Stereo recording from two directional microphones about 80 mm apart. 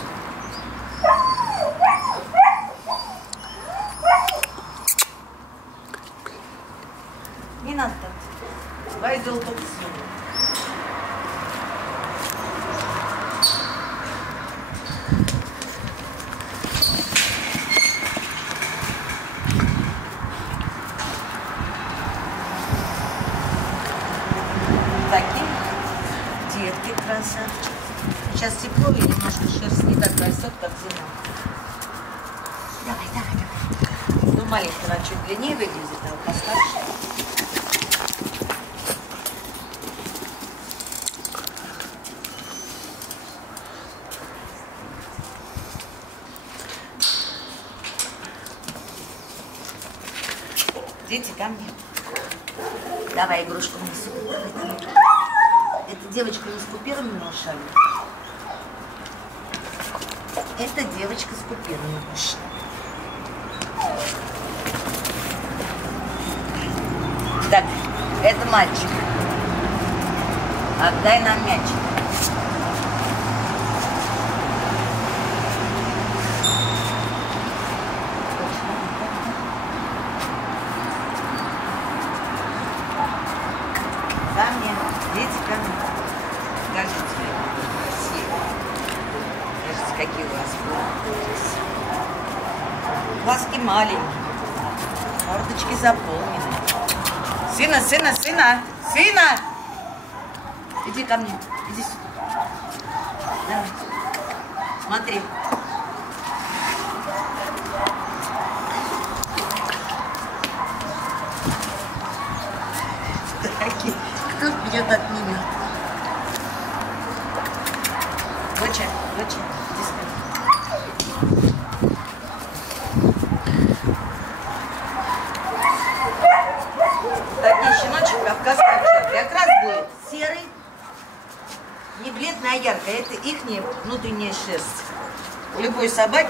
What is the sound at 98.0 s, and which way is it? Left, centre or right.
A woman's voice, centre.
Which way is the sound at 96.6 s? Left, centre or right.
Centre.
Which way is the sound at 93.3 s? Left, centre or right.
Centre.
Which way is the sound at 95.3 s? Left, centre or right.
Centre.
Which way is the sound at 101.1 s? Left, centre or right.
Centre.